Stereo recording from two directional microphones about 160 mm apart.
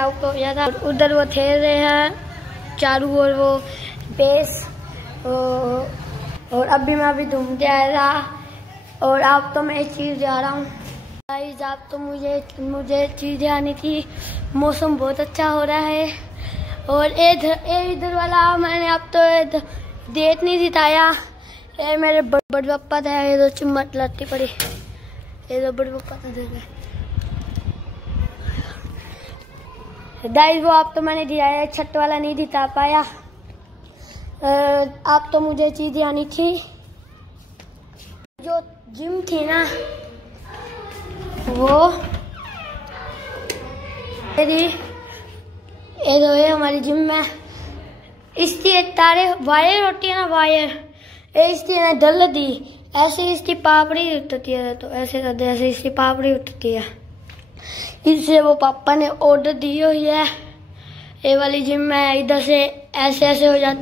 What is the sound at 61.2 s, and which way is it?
A woman's voice, centre (ahead or behind).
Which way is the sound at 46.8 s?
30° right (ahead or behind).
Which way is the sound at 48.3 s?
15° right (ahead or behind).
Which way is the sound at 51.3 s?
15° right (ahead or behind).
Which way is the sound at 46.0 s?
30° right (ahead or behind).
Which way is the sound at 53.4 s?
5° left (ahead or behind).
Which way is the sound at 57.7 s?
20° right (ahead or behind).